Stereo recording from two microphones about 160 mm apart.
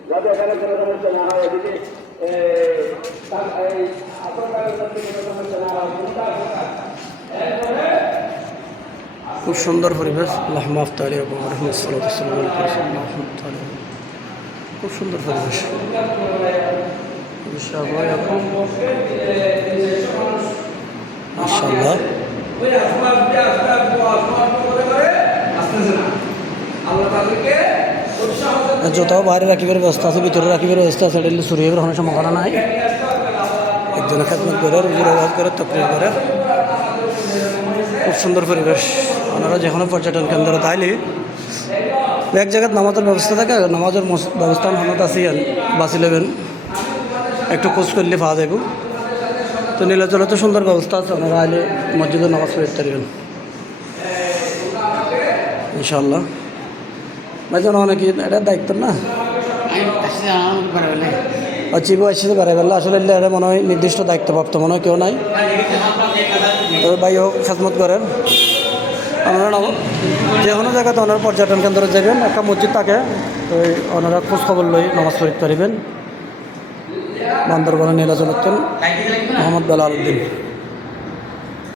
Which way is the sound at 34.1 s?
20° right (ahead or behind).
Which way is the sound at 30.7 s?
55° right (ahead or behind).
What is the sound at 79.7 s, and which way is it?
A man's voice, 20° right (ahead or behind).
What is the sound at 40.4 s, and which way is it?
A man's voice, 20° right (ahead or behind).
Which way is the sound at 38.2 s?
10° right (ahead or behind).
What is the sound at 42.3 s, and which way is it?
A man's voice, 25° right (ahead or behind).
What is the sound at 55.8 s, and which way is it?
Speech, 5° right (ahead or behind).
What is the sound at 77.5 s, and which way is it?
A man's voice, 25° right (ahead or behind).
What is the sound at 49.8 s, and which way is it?
A man's voice, 10° right (ahead or behind).